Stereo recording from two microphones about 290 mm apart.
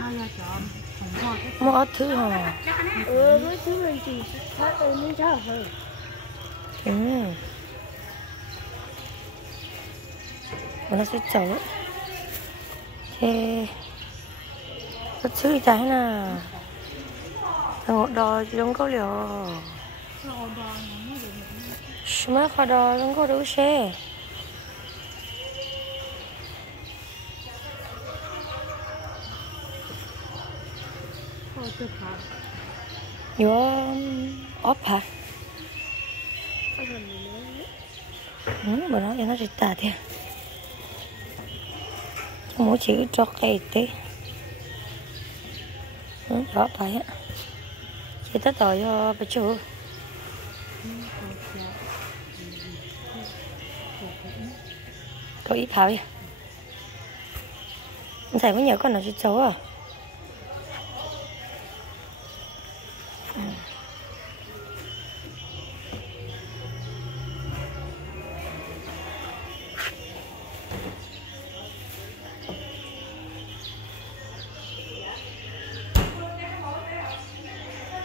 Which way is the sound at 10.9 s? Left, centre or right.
Right.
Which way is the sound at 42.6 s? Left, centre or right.
Centre.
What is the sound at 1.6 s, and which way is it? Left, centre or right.
Speech, centre.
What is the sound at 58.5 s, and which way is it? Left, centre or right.
A woman's voice, right.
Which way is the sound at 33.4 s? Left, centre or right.
Right.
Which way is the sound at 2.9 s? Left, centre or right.
Left.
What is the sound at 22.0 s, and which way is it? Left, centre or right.
Speech, right.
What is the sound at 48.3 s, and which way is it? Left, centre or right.
Speech, right.